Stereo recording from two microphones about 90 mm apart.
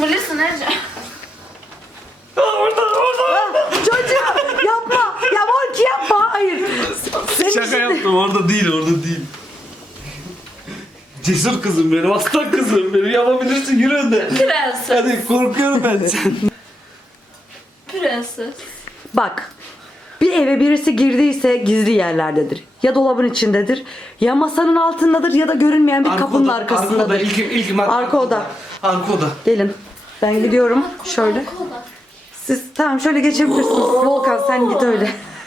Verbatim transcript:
Bilirsin Ece. Orada orada. Çocuğum yapma. Ya Volki yapma. Hayır. Senin şaka şimdi... yaptım. Orada değil orada değil. Cesur kızım benim. Aslan kızım benim. Yapabilirsin. Yürü önde. Prenses. Hadi korkuyorum ben sen. Prenses. Bak. Bir eve birisi girdiyse gizli yerlerdedir. Ya dolabın içindedir, ya masanın altındadır ya da görünmeyen bir arka kapının oda, arkasındadır. Arka oda, ilk, ilk arka, arka oda. Arka oda. Gelin. Ben gidiyorum. Arka şöyle. Arka Siz tamam şöyle geçebilirsiniz. Volkan sen git öyle.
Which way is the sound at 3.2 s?
10° left (ahead or behind).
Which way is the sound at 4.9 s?
10° left (ahead or behind).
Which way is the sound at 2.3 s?
5° right (ahead or behind).